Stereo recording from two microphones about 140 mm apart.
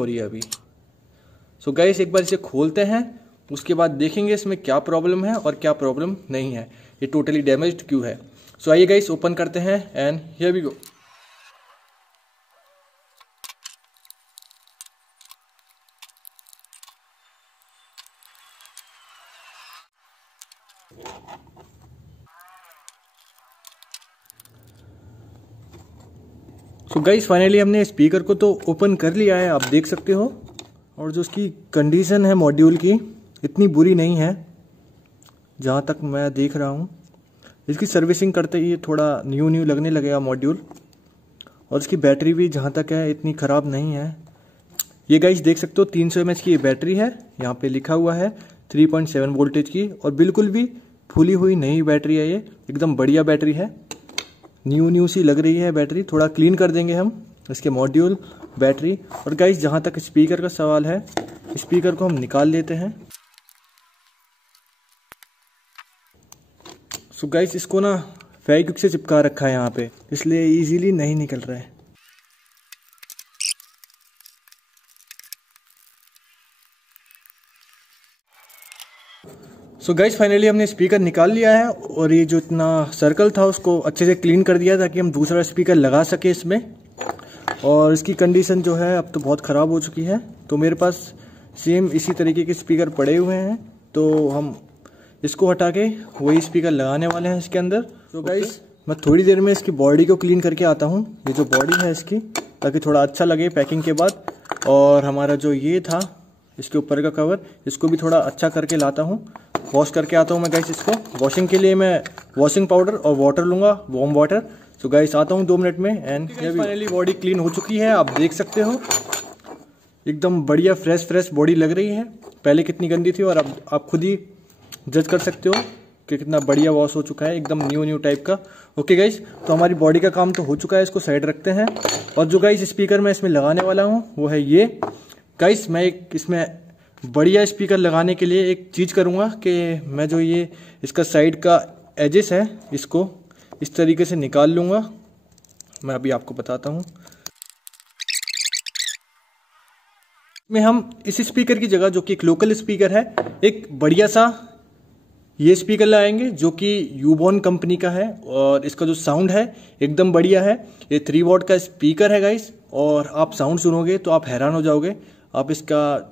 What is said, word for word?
हो रही है अभी। सो गाइस एक बार इसे खोलते हैं, उसके बाद देखेंगे इसमें क्या प्रॉब्लम है और क्या प्रॉब्लम नहीं है, ये टोटली डैमेज्ड क्यों है। सो आइए गाइस ओपन करते हैं and here we go. So guys finally हमने स्पीकर को तो ओपन कर लिया है, आप देख सकते हो, और जो उसकी कंडीशन है मॉड्यूल की इतनी बुरी नहीं है जहाँ तक मैं देख रहा हूँ। इसकी सर्विसिंग करते ही थोड़ा न्यू न्यू लगने लगेगा मॉड्यूल, और इसकी बैटरी भी जहाँ तक है इतनी ख़राब नहीं है। ये गाइस देख सकते हो तीन सौ एम एच की ये बैटरी है, यहाँ पे लिखा हुआ है थ्री पॉइंट सेवन वोल्टेज की, और बिल्कुल भी फूली हुई नहीं बैटरी है, ये एकदम बढ़िया बैटरी है, न्यू न्यू सी लग रही है बैटरी। थोड़ा क्लीन कर देंगे हम इसके मॉड्यूल बैटरी। और गाइस जहाँ तक स्पीकर का सवाल है, स्पीकर को हम निकाल लेते हैं। सो गाइस इसको ना फेविक्विक से चिपका रखा है यहाँ पे, इसलिए इजीली नहीं निकल रहा है। सो गाइस फाइनली हमने स्पीकर निकाल लिया है, और ये जो इतना सर्कल था उसको अच्छे से क्लीन कर दिया ताकि हम दूसरा स्पीकर लगा सके इसमें। और इसकी कंडीशन जो है अब तो बहुत ख़राब हो चुकी है, तो मेरे पास सेम इसी तरीके के स्पीकर पड़े हुए हैं, तो हम इसको हटा के वही स्पीकर लगाने वाले हैं इसके अंदर। तो गाइस मैं थोड़ी देर में इसकी बॉडी को क्लीन करके आता हूँ, ये जो बॉडी है इसकी, ताकि थोड़ा अच्छा लगे पैकिंग के बाद। और हमारा जो ये था इसके ऊपर का कवर, इसको भी थोड़ा अच्छा करके लाता हूँ, वॉश करके आता हूँ मैं गाइस इसको। वॉशिंग के लिए मैं वॉशिंग पाउडर और वाटर लूँगा, वार्म वाटर। सो गाइस आता हूँ दो मिनट में। एंड फाइनली बॉडी क्लीन हो चुकी है, आप देख सकते हो एकदम बढ़िया फ्रेश फ्रेश बॉडी लग रही है। पहले कितनी गंदी थी और अब आप खुद ही जज कर सकते हो कि कितना बढ़िया वॉश हो चुका है, एकदम न्यू न्यू टाइप का। ओके गाइस, तो हमारी बॉडी का काम तो हो चुका है, इसको साइड रखते हैं। और जो गाइस स्पीकर मैं इसमें लगाने वाला हूँ वो है ये। गाइस मैं एक इसमें बढ़िया स्पीकर लगाने के लिए एक चीज़ करूँगा कि मैं जो ये इसका साइड का एजेस है इसको इस तरीके से निकाल लूँगा। मैं अभी आपको बताता हूँ। में हम इस स्पीकर की जगह, जो कि एक लोकल स्पीकर है, एक बढ़िया सा ये स्पीकर लाएंगे जो कि यूबॉन कंपनी का है, और इसका जो साउंड है एकदम बढ़िया है। ये थ्री वॉट का स्पीकर है गाइस, और आप साउंड सुनोगे तो आप हैरान हो जाओगे। आप इसका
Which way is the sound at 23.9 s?
5° right (ahead or behind).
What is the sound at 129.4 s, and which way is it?
A man's voice, 15° left (ahead or behind).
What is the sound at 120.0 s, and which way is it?
A man's voice, 15° left (ahead or behind).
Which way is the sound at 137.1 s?
10° left (ahead or behind).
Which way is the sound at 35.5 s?
15° left (ahead or behind).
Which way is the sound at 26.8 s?
5° left (ahead or behind).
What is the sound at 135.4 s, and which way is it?
A man's voice, centre (ahead or behind).